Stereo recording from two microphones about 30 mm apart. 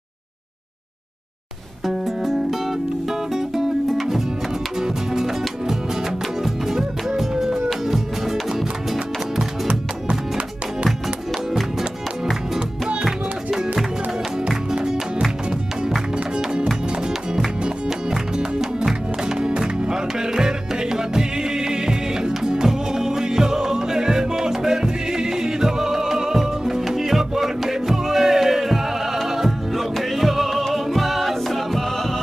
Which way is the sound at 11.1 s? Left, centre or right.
Centre.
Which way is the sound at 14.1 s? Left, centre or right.
Centre.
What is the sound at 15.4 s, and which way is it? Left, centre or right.
Music, right.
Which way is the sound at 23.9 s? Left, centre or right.
Right.